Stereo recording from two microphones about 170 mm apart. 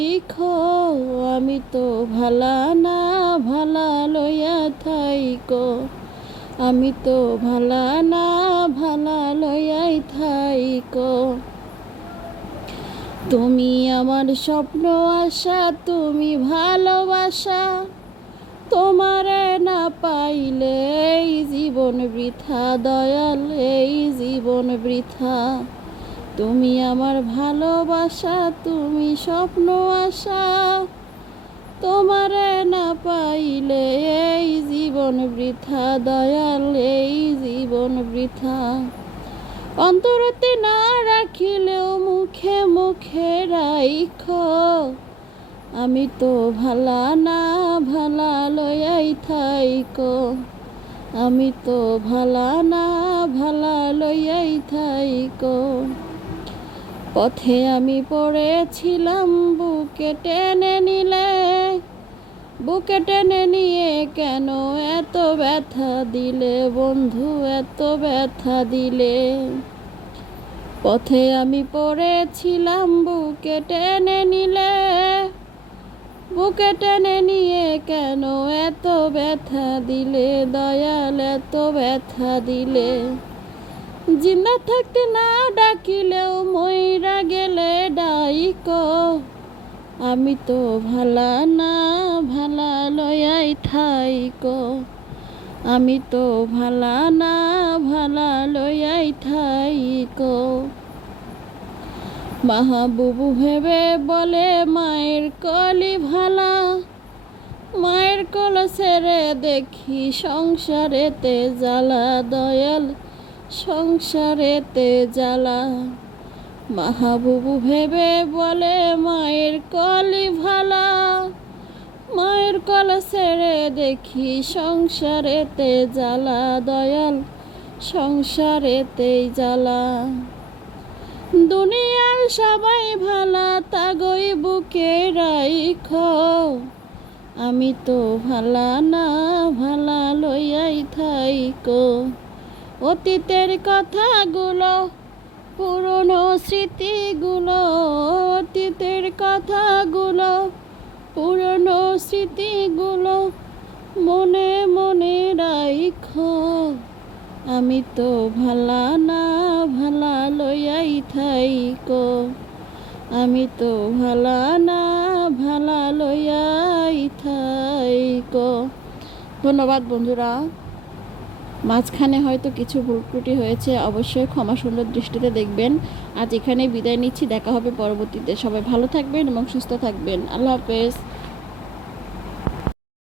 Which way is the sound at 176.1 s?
35° right (ahead or behind).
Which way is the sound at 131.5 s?
30° right (ahead or behind).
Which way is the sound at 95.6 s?
35° right (ahead or behind).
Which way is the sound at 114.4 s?
30° right (ahead or behind).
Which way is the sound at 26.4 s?
30° right (ahead or behind).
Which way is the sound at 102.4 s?
30° right (ahead or behind).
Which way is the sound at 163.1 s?
35° right (ahead or behind).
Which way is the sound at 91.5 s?
35° right (ahead or behind).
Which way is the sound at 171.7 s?
30° right (ahead or behind).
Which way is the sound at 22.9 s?
30° right (ahead or behind).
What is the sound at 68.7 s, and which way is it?
Speech, 30° right (ahead or behind).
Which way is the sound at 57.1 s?
30° right (ahead or behind).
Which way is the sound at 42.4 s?
30° right (ahead or behind).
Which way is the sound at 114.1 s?
45° right (ahead or behind).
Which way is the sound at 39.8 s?
30° right (ahead or behind).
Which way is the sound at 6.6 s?
25° right (ahead or behind).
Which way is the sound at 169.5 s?
30° right (ahead or behind).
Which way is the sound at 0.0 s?
30° right (ahead or behind).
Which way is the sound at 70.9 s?
30° right (ahead or behind).